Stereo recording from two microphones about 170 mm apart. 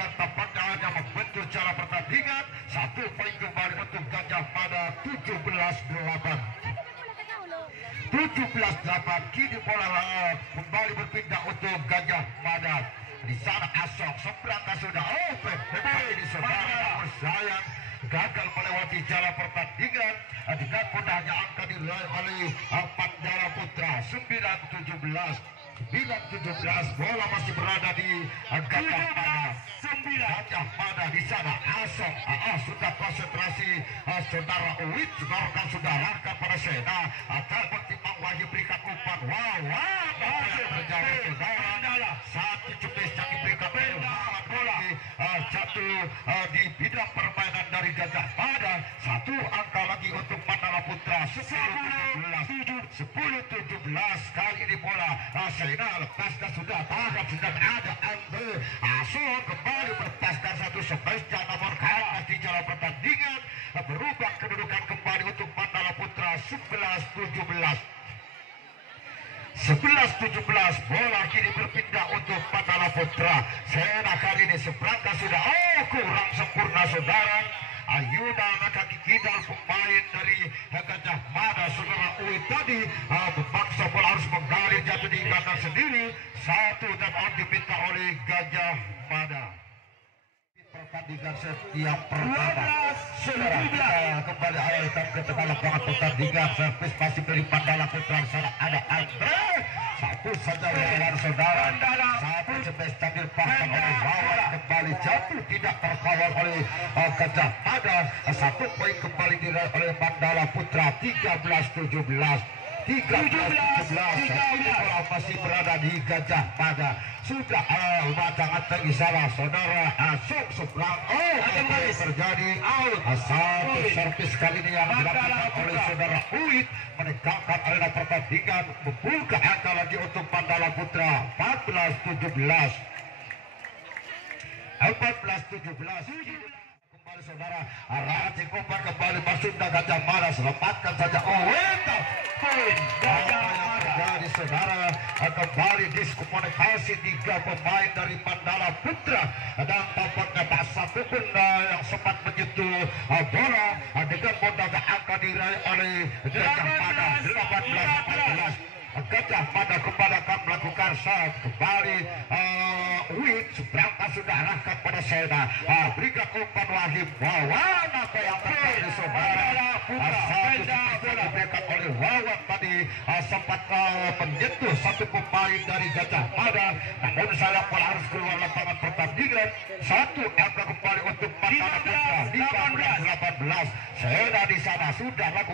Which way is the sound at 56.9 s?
15° right (ahead or behind).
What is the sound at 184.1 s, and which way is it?
Speech, 20° right (ahead or behind).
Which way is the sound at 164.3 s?
25° right (ahead or behind).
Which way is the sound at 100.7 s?
20° right (ahead or behind).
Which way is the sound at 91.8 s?
20° right (ahead or behind).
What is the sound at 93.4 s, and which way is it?
A man's voice, 25° right (ahead or behind).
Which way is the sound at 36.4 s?
15° right (ahead or behind).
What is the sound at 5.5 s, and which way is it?
A man's voice, 20° right (ahead or behind).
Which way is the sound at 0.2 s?
20° right (ahead or behind).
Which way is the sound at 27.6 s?
15° right (ahead or behind).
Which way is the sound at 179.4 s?
20° right (ahead or behind).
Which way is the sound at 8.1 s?
20° right (ahead or behind).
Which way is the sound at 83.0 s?
15° right (ahead or behind).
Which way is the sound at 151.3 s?
20° right (ahead or behind).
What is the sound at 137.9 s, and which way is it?
A man's voice, 25° right (ahead or behind).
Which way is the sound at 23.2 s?
15° right (ahead or behind).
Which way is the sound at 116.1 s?
25° right (ahead or behind).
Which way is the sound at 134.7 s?
25° right (ahead or behind).